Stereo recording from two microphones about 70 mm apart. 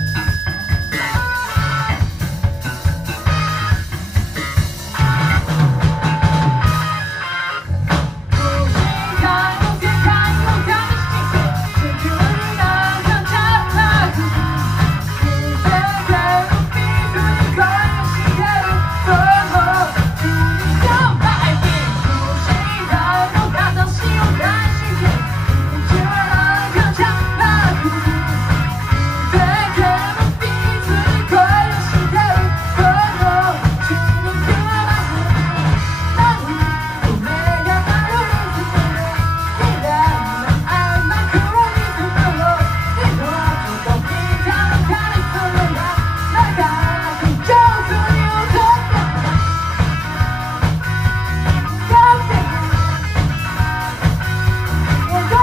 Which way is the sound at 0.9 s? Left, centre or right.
Centre.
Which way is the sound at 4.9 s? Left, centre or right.
Centre.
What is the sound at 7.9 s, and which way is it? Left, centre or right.
Music, centre.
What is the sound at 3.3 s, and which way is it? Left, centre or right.
Music, centre.